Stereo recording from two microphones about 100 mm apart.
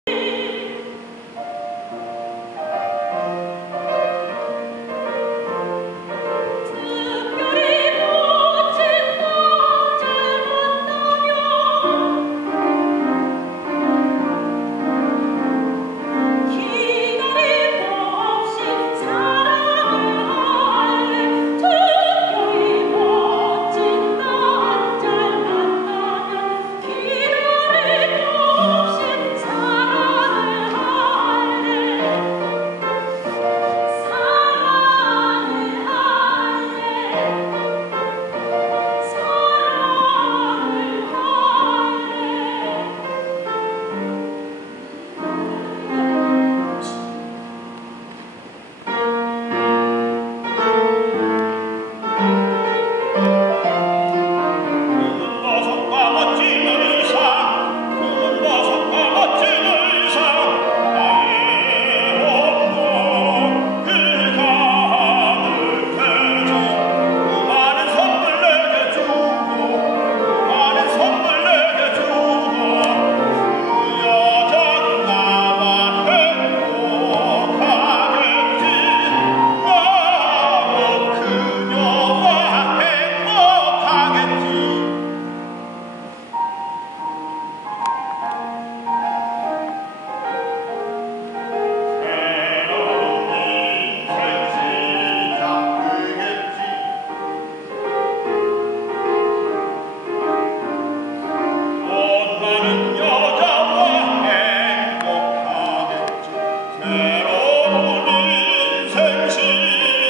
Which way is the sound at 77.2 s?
15° left (ahead or behind).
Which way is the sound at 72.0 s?
25° right (ahead or behind).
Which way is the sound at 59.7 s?
30° right (ahead or behind).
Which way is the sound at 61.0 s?
45° right (ahead or behind).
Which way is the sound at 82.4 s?
15° left (ahead or behind).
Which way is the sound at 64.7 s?
50° right (ahead or behind).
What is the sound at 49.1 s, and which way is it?
Music, 35° right (ahead or behind).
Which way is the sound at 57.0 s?
35° right (ahead or behind).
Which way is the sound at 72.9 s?
30° right (ahead or behind).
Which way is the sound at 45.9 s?
35° right (ahead or behind).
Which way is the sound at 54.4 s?
40° right (ahead or behind).